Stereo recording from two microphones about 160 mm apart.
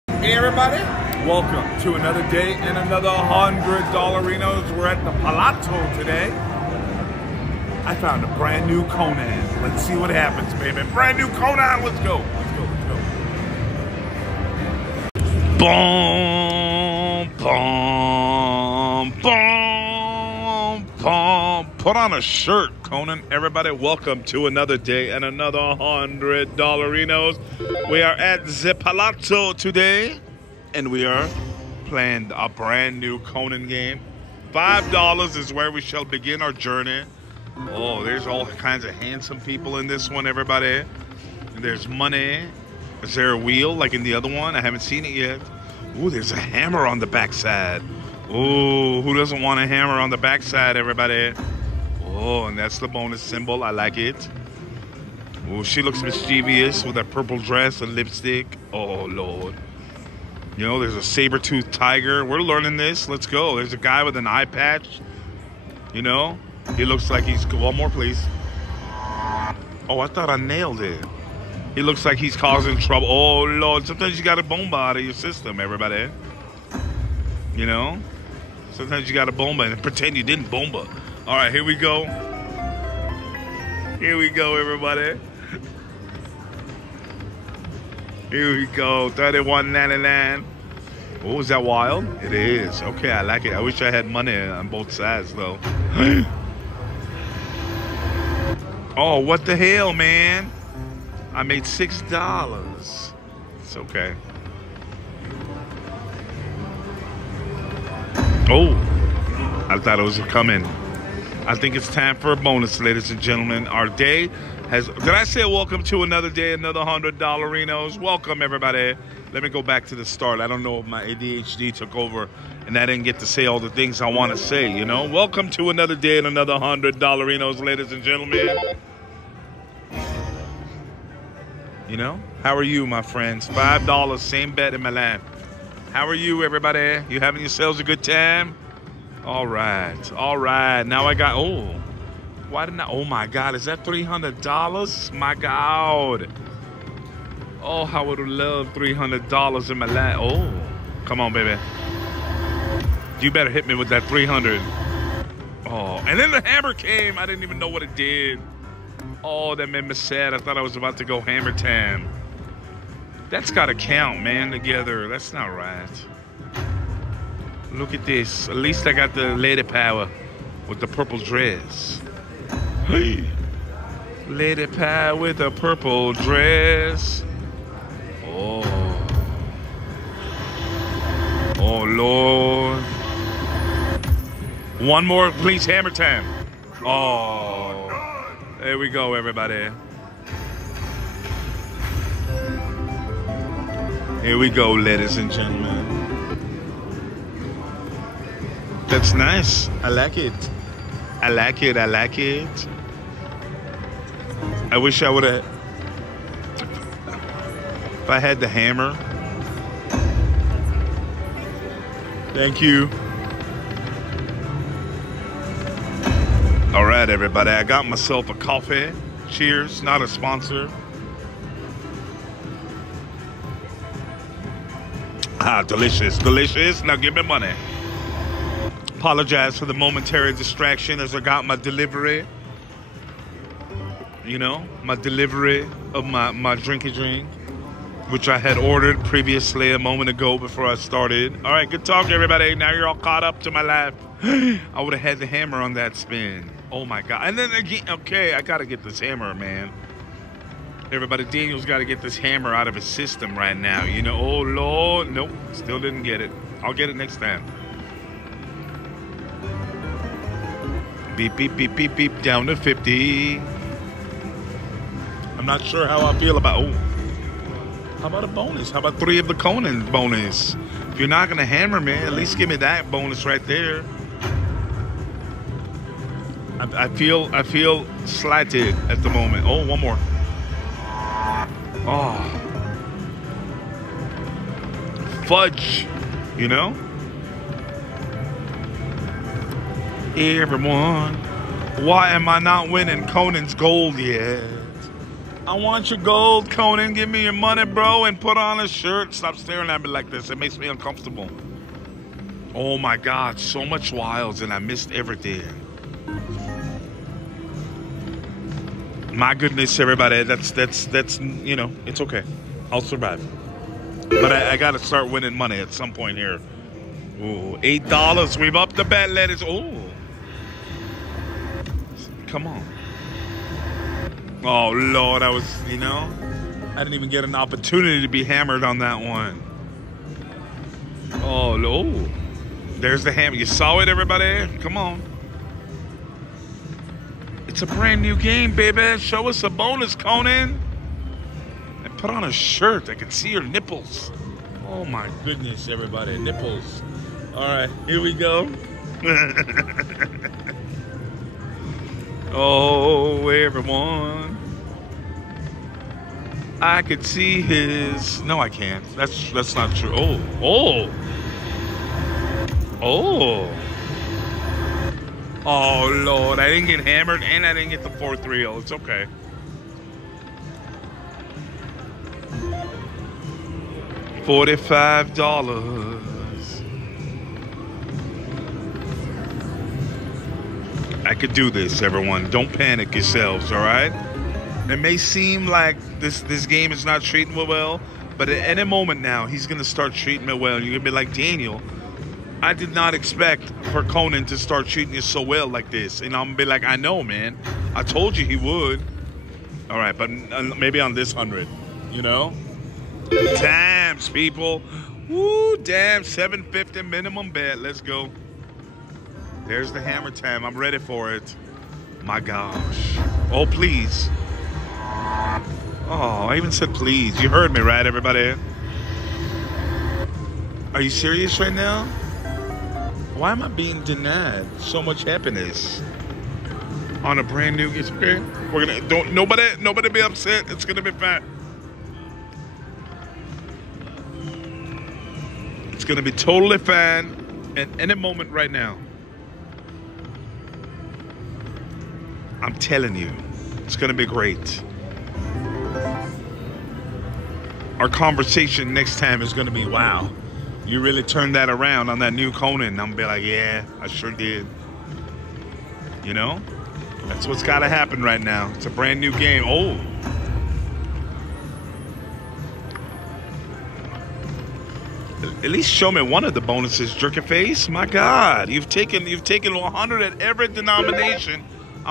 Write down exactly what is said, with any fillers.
Hey everybody, welcome to another day and another hundred dollarinos. We're at the Palazzo today. I found a brand new Conan. Let's see what happens, baby. Brand new Conan, let's go. Let's go, let's go. Boom, boom, boom, boom. Put on a shirt, Conan. Everybody, welcome to another day and another hundred dollarinos. We are at the Palazzo today, and we are playing a brand new Conan game. Five dollars is where we shall begin our journey. Oh, there's all kinds of handsome people in this one, everybody. And there's money. Is there a wheel like in the other one? I haven't seen it yet. Ooh, there's a hammer on the backside. Ooh, who doesn't want a hammer on the backside, everybody? Oh, and that's the bonus symbol. I like it. Oh, she looks mischievous with that purple dress and lipstick. Oh, Lord. You know, there's a saber-toothed tiger. We're learning this. Let's go. There's a guy with an eye patch. You know, he looks like he's... One more, please. Oh, I thought I nailed it. He looks like he's causing trouble. Oh, Lord. Sometimes you got to bomba out of your system, everybody. You know? Sometimes you got to bomba and pretend you didn't bomba. All right, here we go. Here we go, everybody. Here we go. thirty-one ninety-nine. Oh, is that wild? It is. Okay, I like it. I wish I had money on both sides, though. Oh, what the hell, man? I made six dollars. It's okay. Oh, I thought it was coming. I think it's time for a bonus, ladies and gentlemen. Our day has... Did I say welcome to another day, another hundred dollarinos? Welcome, everybody. Let me go back to the start. I don't know if my A D H D took over and I didn't get to say all the things I want to say, you know? Welcome to another day and another hundred dollarinos, ladies and gentlemen. You know? How are you, my friends? Five dollars, same bet in my life. How are you, everybody? You having yourselves a good time? All right, all right. Now I got, oh, why didn't I, oh my God, is that three hundred dollars? My God. Oh, I would have loved three hundred dollars in my life. Oh, come on, baby. You better hit me with that three hundred. Oh, and then the hammer came. I didn't even know what it did. Oh, that made me sad. I thought I was about to go hammer time. That's got to count, man, together. That's not right. Look at this. At least I got the lady power with the purple dress. Hey. Lady power with a purple dress. Oh. Oh, Lord. One more, please. Hammer time. Oh. There we go, everybody. Here we go, ladies and gentlemen. That's nice. I like it. I like it. I like it. I wish I would have... If I had the hammer. Thank you. All right, everybody. I got myself a coffee. Cheers. Not a sponsor. Ah, delicious. Delicious. Now give me money. Apologize for the momentary distraction as I got my delivery. You know, my delivery of my, my drinky drink, which I had ordered previously a moment ago before I started. All right, good talk, everybody. Now you're all caught up to my life. I would have had the hammer on that spin. Oh, my God. And then again, okay, I got to get this hammer, man. Everybody, Daniel's got to get this hammer out of his system right now. You know, oh, Lord. Nope, still didn't get it. I'll get it next time. Beep, beep, beep, beep, beep, down to fifty. I'm not sure how I feel about... Oh, how about a bonus? How about three of the Conan bonus? If you're not going to hammer me, at least give me that bonus right there. I, I feel I feel slighted at the moment. Oh, one more. Oh. Fudge. You know? Everyone, why am I not winning Conan's gold yet? I want your gold, Conan. Give me your money, bro, and put on a shirt. Stop staring at me like this. It makes me uncomfortable. Oh my God, so much wilds and I missed everything. My goodness, everybody, that's, that's, that's, you know, it's okay. I'll survive. But I, I got to start winning money at some point here. Ooh, eight dollars. We've upped the bet, ladies. Ooh. Come on. Oh, Lord, I was, you know, I didn't even get an opportunity to be hammered on that one. Oh, Lord. There's the hammer. You saw it, everybody? Come on. It's a brand new game, baby. Show us a bonus, Conan. And put on a shirt. I can see your nipples. Oh, my goodness, everybody. Nipples. All right, here we go. Oh, everyone. I could see his... No, I can't. That's that's not true. Oh, oh. Oh. Oh, Lord. I didn't get hammered and I didn't get the four three oh. It's okay. forty-five dollars. I could do this, everyone. Don't panic yourselves, all right? It may seem like this this game is not treating me well, but at any moment now, he's going to start treating me well. You're going to be like, Daniel, I did not expect for Conan to start treating you so well like this. And I'm going to be like, I know, man. I told you he would. All right, but maybe on this hundred, you know? Times, people. Woo, damn, seven fifty minimum bet. Let's go. There's the hammer time. I'm ready for it. My gosh. Oh, please. Oh, I even said please. You heard me, right, everybody? Are you serious right now? Why am I being denied so much happiness on a brand new game? We're gonna don't nobody nobody be upset. It's gonna be fine. It's gonna be totally fine at any moment right now. I'm telling you, it's going to be great. Our conversation next time is going to be, wow, you really turned that around on that new Conan. I'm going to be like, yeah, I sure did. You know? That's what's got to happen right now. It's a brand new game. Oh. At least show me one of the bonuses, Jerky Face. My God, you've taken, you've taken one hundred at every denomination.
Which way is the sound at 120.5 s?
30° right (ahead or behind).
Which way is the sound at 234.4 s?
10° right (ahead or behind).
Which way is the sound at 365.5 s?
20° right (ahead or behind).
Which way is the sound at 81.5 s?
60° right (ahead or behind).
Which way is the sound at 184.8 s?
15° right (ahead or behind).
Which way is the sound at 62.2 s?
10° right (ahead or behind).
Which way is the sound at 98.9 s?
10° right (ahead or behind).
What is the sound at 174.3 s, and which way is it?
A man's voice, 15° right (ahead or behind).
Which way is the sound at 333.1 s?
10° right (ahead or behind).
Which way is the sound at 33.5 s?
15° right (ahead or behind).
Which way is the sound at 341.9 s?
15° right (ahead or behind).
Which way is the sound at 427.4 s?
50° right (ahead or behind).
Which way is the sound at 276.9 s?
Centre (ahead or behind).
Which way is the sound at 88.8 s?
10° right (ahead or behind).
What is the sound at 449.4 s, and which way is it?
Speech, 30° right (ahead or behind).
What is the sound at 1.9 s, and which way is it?
Speech, 5° left (ahead or behind).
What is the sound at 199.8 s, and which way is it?
Speech, 25° right (ahead or behind).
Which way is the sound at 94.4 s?
10° right (ahead or behind).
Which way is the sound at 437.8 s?
40° right (ahead or behind).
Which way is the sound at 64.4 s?
10° right (ahead or behind).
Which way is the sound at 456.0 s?
10° right (ahead or behind).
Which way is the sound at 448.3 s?
15° right (ahead or behind).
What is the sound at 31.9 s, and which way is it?
A man's voice, 10° right (ahead or behind).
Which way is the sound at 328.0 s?
15° right (ahead or behind).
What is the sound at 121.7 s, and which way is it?
A man's voice, 15° right (ahead or behind).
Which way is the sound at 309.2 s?
10° right (ahead or behind).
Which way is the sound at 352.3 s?
10° right (ahead or behind).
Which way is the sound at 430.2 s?
75° right (ahead or behind).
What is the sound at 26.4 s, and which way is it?
Speech, 5° left (ahead or behind).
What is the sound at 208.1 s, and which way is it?
A man's voice, 20° right (ahead or behind).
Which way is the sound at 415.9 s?
15° right (ahead or behind).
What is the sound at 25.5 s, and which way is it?
Speech, 40° right (ahead or behind).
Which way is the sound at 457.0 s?
25° right (ahead or behind).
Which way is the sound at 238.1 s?
15° right (ahead or behind).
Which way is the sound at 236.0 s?
10° right (ahead or behind).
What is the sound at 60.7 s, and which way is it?
Speech, 10° right (ahead or behind).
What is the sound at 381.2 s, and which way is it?
Speech, 15° right (ahead or behind).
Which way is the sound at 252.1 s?
10° right (ahead or behind).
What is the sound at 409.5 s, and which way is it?
Speech, 15° right (ahead or behind).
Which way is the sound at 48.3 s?
10° right (ahead or behind).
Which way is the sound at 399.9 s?
5° right (ahead or behind).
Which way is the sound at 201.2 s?
10° right (ahead or behind).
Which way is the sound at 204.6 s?
15° right (ahead or behind).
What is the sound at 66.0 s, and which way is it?
Speech, 10° right (ahead or behind).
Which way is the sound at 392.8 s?
10° right (ahead or behind).